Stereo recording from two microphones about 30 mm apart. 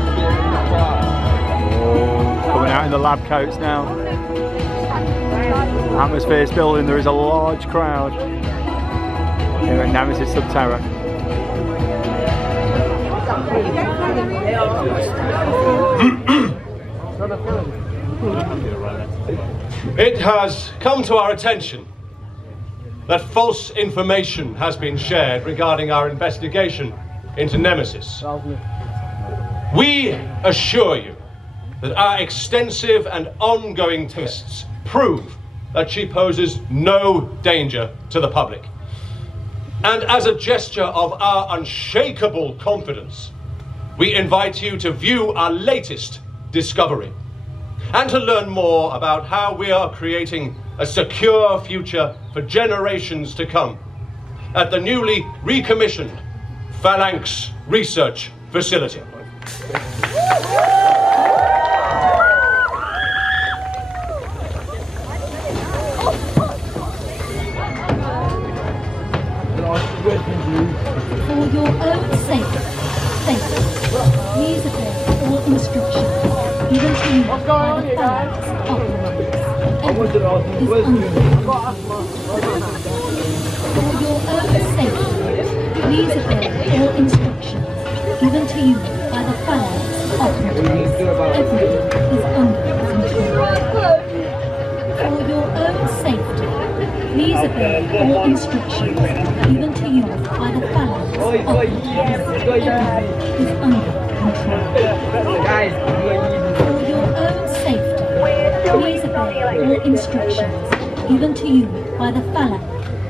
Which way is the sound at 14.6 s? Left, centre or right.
Right.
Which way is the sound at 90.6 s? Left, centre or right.
Centre.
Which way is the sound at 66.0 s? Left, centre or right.
Centre.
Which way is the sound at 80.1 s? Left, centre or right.
Centre.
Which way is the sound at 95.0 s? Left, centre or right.
Left.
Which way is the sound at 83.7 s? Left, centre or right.
Centre.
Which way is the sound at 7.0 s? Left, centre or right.
Centre.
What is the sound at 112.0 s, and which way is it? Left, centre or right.
Speech, left.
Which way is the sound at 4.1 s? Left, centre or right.
Left.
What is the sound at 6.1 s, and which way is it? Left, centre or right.
A man's voice, centre.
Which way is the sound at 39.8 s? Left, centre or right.
Left.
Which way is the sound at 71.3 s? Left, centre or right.
Centre.